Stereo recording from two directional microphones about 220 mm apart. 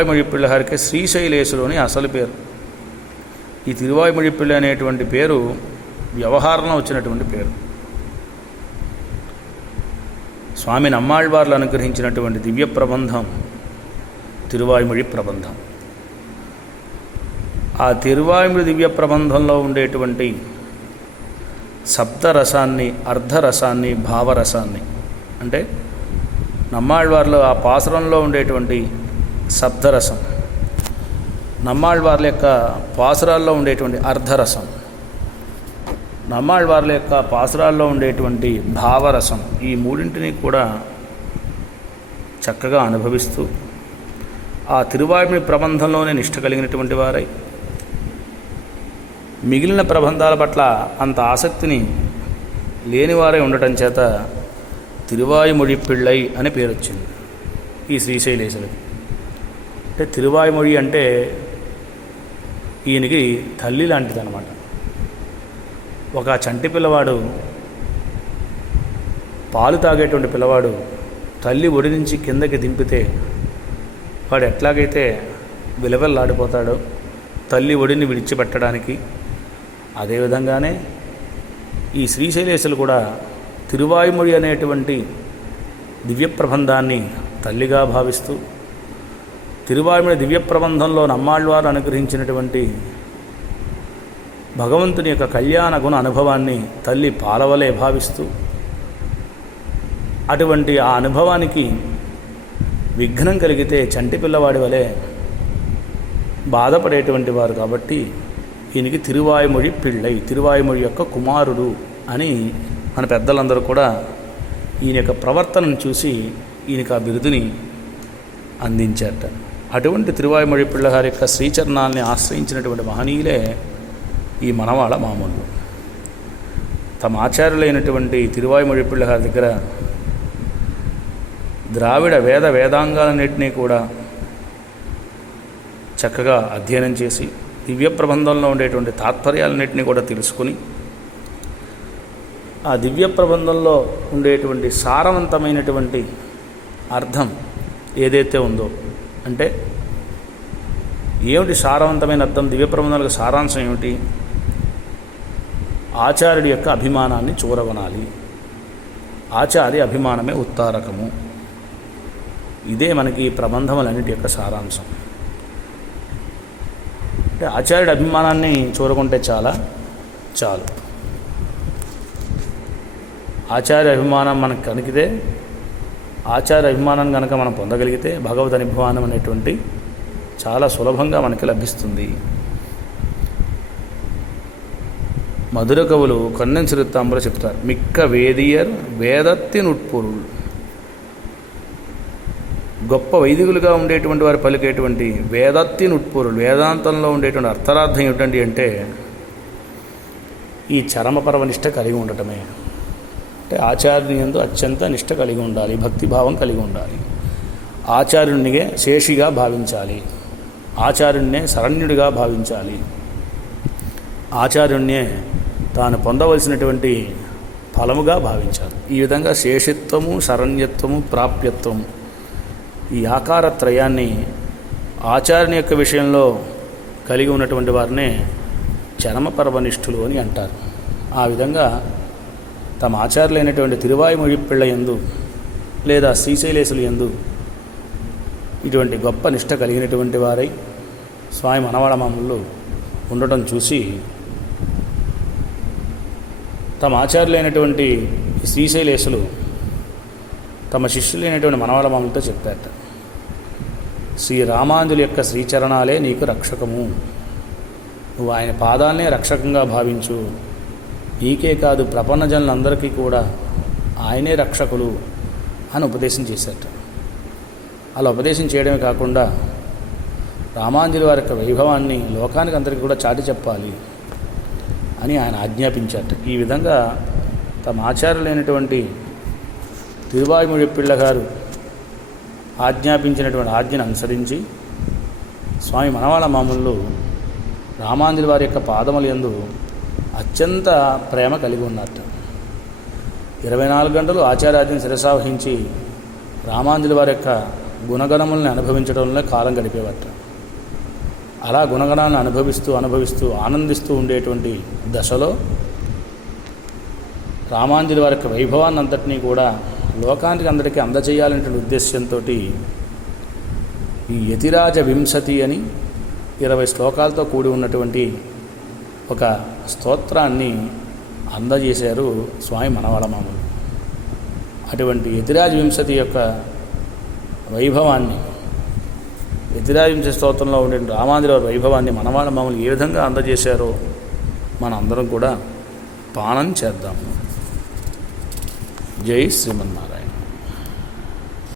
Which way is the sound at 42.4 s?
5° right (ahead or behind).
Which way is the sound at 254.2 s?
15° left (ahead or behind).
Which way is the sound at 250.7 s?
20° left (ahead or behind).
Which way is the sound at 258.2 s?
20° left (ahead or behind).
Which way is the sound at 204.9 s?
25° left (ahead or behind).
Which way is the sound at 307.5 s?
20° left (ahead or behind).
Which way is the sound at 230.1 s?
20° left (ahead or behind).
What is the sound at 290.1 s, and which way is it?
A man's voice, 15° left (ahead or behind).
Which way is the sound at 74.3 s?
5° left (ahead or behind).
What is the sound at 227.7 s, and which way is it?
A man's voice, 5° left (ahead or behind).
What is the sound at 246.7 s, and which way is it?
A man's voice, 20° left (ahead or behind).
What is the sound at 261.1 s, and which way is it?
A man's voice, 20° left (ahead or behind).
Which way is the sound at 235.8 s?
10° left (ahead or behind).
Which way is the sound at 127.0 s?
5° right (ahead or behind).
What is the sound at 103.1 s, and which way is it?
A man's voice, 10° left (ahead or behind).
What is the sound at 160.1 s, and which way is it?
A man's voice, centre (ahead or behind).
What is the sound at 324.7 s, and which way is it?
A man's voice, 15° left (ahead or behind).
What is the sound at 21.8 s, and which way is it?
A man's voice, 5° right (ahead or behind).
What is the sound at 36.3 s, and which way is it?
A man's voice, 10° left (ahead or behind).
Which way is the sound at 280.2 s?
20° left (ahead or behind).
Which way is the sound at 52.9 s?
5° right (ahead or behind).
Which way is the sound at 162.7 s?
15° left (ahead or behind).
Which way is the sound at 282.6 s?
10° left (ahead or behind).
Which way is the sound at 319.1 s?
15° left (ahead or behind).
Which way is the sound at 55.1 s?
Centre (ahead or behind).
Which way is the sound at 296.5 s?
15° left (ahead or behind).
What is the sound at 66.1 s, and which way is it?
A man's voice, centre (ahead or behind).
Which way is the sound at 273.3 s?
20° left (ahead or behind).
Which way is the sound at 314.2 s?
15° left (ahead or behind).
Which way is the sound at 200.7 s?
15° left (ahead or behind).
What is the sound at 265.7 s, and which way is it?
A man's voice, 20° left (ahead or behind).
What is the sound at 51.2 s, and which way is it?
A man's voice, 10° right (ahead or behind).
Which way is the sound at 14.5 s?
Centre (ahead or behind).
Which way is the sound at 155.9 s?
15° left (ahead or behind).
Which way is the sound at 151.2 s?
10° left (ahead or behind).